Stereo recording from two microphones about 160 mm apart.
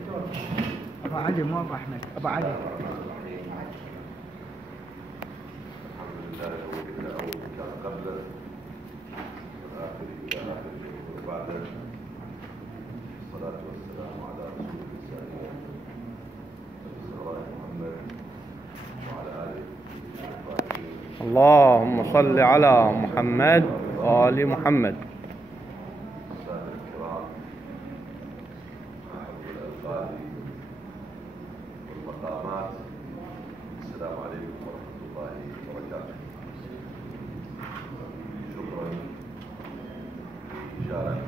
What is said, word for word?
ابو علي مو ابو احمد، ابو علي. الحمد لله هو الاول كان قبله والاخر الى اخره وبعده. الصلاه والسلام على رسول الانسانيه سيدنا محمد وعلى اله الطاهرين. اللهم صل على محمد وآل محمد. السادة الكرام، صاحب الألقاب والمقامات، السلام عليكم ورحمة الله وبركاته. شكرا لمشاركة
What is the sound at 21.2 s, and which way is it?
Speech, 15° left (ahead or behind).